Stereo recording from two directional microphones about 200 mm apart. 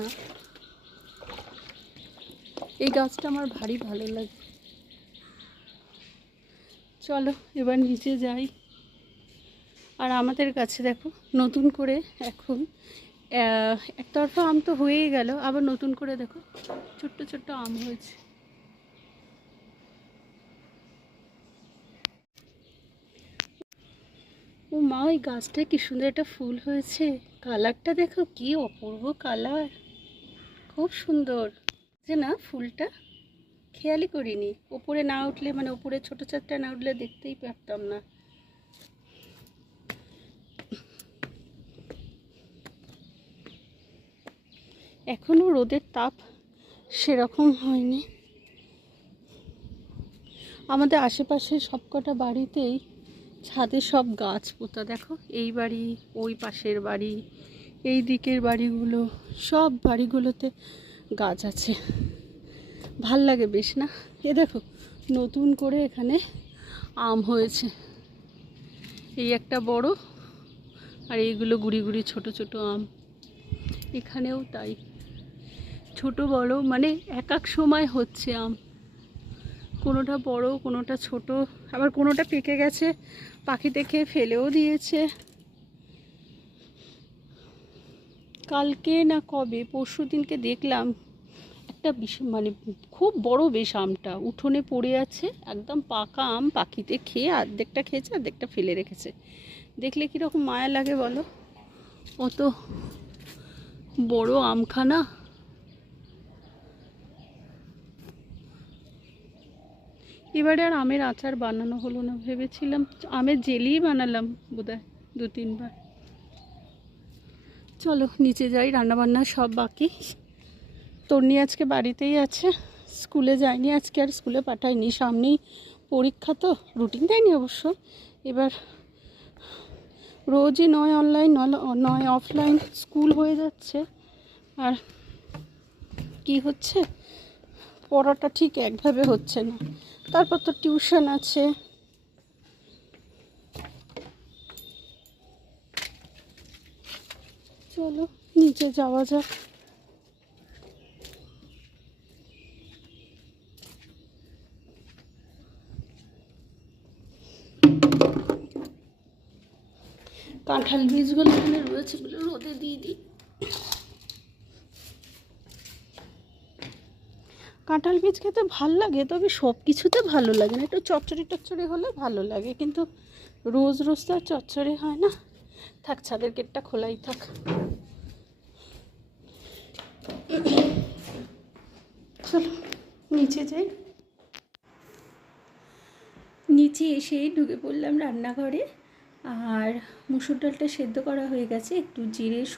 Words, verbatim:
এই গাছটা আমার ভারী ভালো লাগে। চলো এবার নিচে যাই। আর আমাদের কাছে দেখো নতুন করে এখন একতরফা আম তো হয়েই গেল, আবার নতুন করে দেখো ছোট্ট ছোট্ট আম হয়েছে। ও মা, ওই গাছটায় কি সুন্দর একটা ফুল হয়েছে, কালারটা দেখো কি অপূর্ব কালার, খুব সুন্দর যে না ফুলটা। খেয়ালই করিনি, ওপরে না উঠলে মানে ওপরে ছোটো চারটা না উঠলে দেখতেই পারতাম না। এখনও রোদের তাপ সেরকম হয়নি। আমাদের আশেপাশে সবকটা বাড়িতেই ছাদে সব গাছ পোতা, দেখো এই বাড়ি, ওই পাশের বাড়ি, এই দিকের বাড়িগুলো, সব বাড়িগুলোতে গাছ আছে। ভাল লাগে বেশ না? এ দেখো নতুন করে এখানে আম হয়েছে, এই একটা বড় আর এইগুলো গুড়ি গুড়ি ছোট ছোট আম। এখানেও তাই ছোট বড় মানে এক এক সময় হচ্ছে আম, কোনোটা বড় কোনোটা ছোট, আবার কোনোটা পেকে গেছে পাখিতে খেয়ে ফেলেও দিয়েছে। কালকে না কবে পরশু দিনকে দেখলাম একটা বিশাল মানে খুব বড় বেশ আমটা উঠোনে পড়ে আছে, একদম পাকা আম, পাখিতে খেয়ে অর্ধেকটা খেয়েছে অর্ধেকটা ফেলে রেখেছে। দেখলে কীরকম মায়া লাগে বলো, অত বড় আমখানা। এবারে আর আমের আচার বানানো হলো না, ভেবেছিলাম আমের জেলিই বানালাম বোধহয় দু তিনবার। চলো নিচে যাই, রান্নাবান্না সব বাকি। তন্নি আজকে বাড়িতেই আছে, স্কুলে যায়নি আজকে, আর স্কুলে পাঠায়নি, সামনেই পরীক্ষা তো, রুটিন দেয়নি অবশ্য। এবার রোজই নয় অনলাইন নয় অফলাইন স্কুল হয়ে যাচ্ছে, আর কি হচ্ছে পড়াটা ঠিক একভাবে হচ্ছে না। তারপর তো টিউশন আছে। চলো নিচে যাওয়া যাক। কাঁঠাল বীজগুলো এখানে রয়েছে, রোদে দিয়ে দিই। কাঁঠাল বীজ খেতে ভাল লাগে, তবে সব কিছুতে ভালো লাগে না, একটু চচ্চড়ি টচ্চড়ি হলে ভালো লাগে, কিন্তু রোজ রোজ তো আর চচ্চড়ি হয় না। থাক, ছাদের গেটটা খোলাই থাক। চলো নিচে যাই। নিচে এসেই ঢুকে পড়লাম রান্নাঘরে, আর মুসুর ডালটা সেদ্ধ করা হয়ে গেছে, একটু জিরে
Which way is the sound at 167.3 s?
5° right (ahead or behind).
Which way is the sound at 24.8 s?
5° right (ahead or behind).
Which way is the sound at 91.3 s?
Centre (ahead or behind).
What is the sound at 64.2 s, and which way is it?
Speech, 30° right (ahead or behind).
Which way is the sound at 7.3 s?
Centre (ahead or behind).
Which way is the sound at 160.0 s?
15° right (ahead or behind).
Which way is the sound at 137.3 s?
15° right (ahead or behind).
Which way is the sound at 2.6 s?
5° right (ahead or behind).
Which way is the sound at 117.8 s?
40° right (ahead or behind).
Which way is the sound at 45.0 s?
5° right (ahead or behind).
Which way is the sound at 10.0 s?
5° right (ahead or behind).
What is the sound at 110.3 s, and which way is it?
A woman's voice, 10° right (ahead or behind).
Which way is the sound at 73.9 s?
15° left (ahead or behind).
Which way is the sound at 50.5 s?
15° right (ahead or behind).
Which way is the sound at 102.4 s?
15° right (ahead or behind).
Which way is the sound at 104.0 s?
Centre (ahead or behind).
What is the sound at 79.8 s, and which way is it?
Speech, centre (ahead or behind).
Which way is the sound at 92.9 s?
5° left (ahead or behind).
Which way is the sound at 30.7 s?
5° right (ahead or behind).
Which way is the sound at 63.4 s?
20° right (ahead or behind).